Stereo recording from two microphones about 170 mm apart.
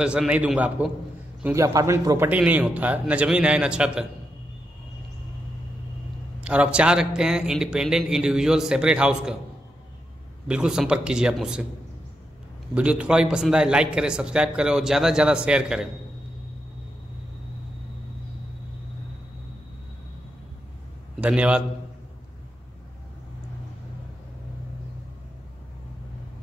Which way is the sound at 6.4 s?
5° right (ahead or behind).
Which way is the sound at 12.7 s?
5° right (ahead or behind).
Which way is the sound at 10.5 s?
5° right (ahead or behind).